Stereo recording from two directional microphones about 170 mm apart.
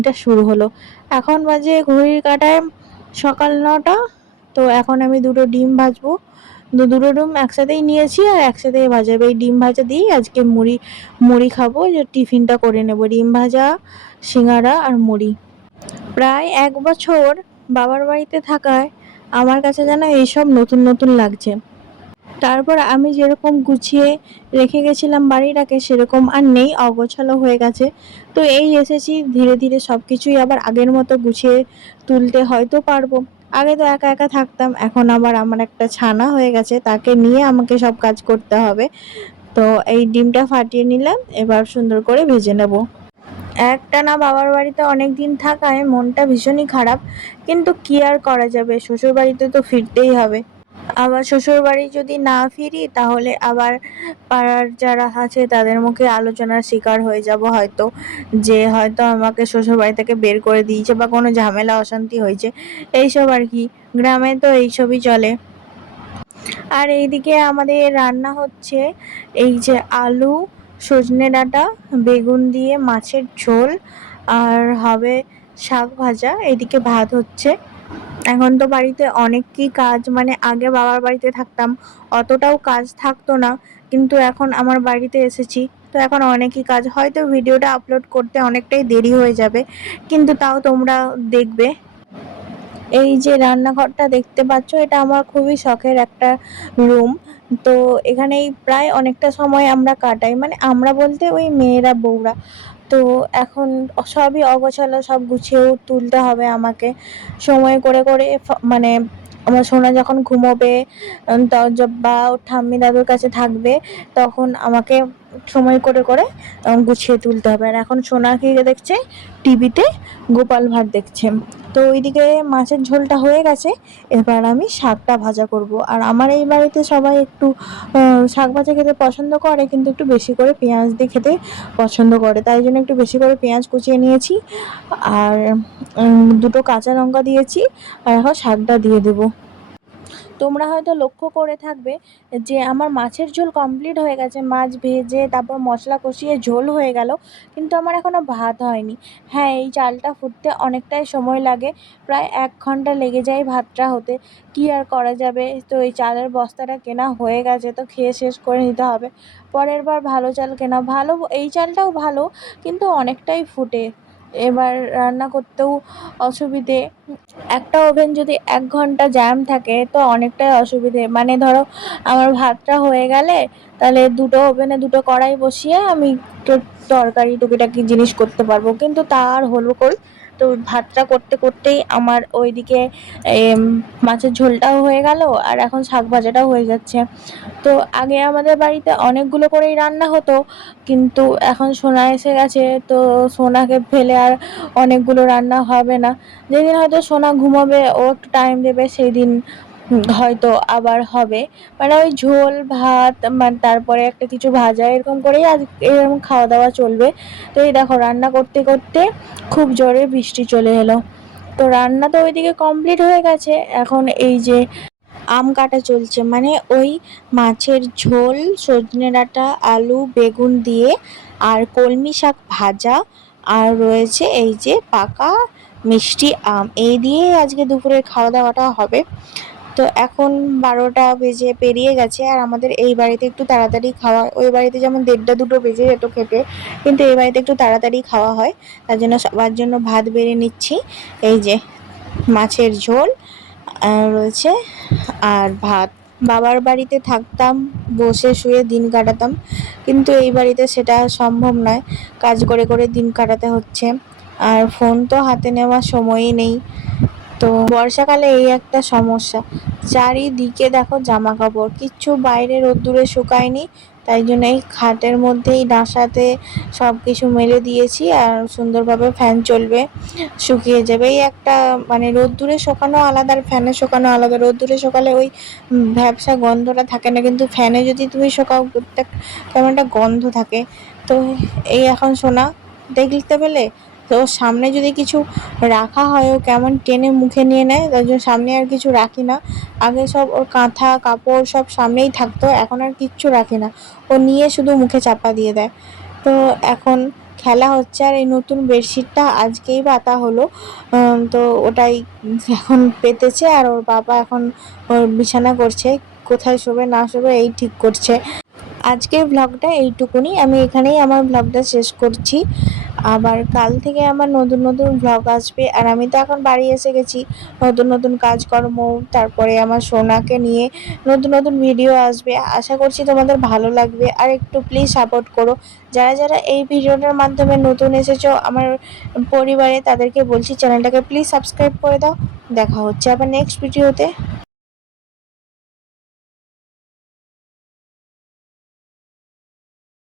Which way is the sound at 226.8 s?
45° right (ahead or behind).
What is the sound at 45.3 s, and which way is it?
A woman's voice, 35° right (ahead or behind).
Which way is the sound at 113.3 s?
40° right (ahead or behind).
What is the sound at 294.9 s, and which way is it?
A woman's voice, 35° right (ahead or behind).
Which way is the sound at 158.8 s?
25° right (ahead or behind).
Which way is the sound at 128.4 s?
35° right (ahead or behind).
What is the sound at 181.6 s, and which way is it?
Speech, 45° right (ahead or behind).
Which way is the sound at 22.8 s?
45° right (ahead or behind).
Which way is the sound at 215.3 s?
50° right (ahead or behind).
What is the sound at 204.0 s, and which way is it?
Speech, 35° right (ahead or behind).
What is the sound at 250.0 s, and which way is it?
Speech, 45° right (ahead or behind).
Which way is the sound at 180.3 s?
40° right (ahead or behind).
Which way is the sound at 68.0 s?
45° right (ahead or behind).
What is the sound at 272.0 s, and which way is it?
Speech, 40° right (ahead or behind).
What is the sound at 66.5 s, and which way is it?
Speech, 45° right (ahead or behind).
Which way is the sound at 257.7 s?
40° right (ahead or behind).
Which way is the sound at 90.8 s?
50° right (ahead or behind).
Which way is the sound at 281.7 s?
35° right (ahead or behind).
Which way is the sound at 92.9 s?
40° right (ahead or behind).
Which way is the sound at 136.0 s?
35° right (ahead or behind).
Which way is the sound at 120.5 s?
35° right (ahead or behind).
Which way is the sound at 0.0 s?
40° right (ahead or behind).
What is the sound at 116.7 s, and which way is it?
Speech, 45° right (ahead or behind).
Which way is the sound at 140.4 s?
40° right (ahead or behind).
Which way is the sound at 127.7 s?
25° right (ahead or behind).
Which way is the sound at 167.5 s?
35° right (ahead or behind).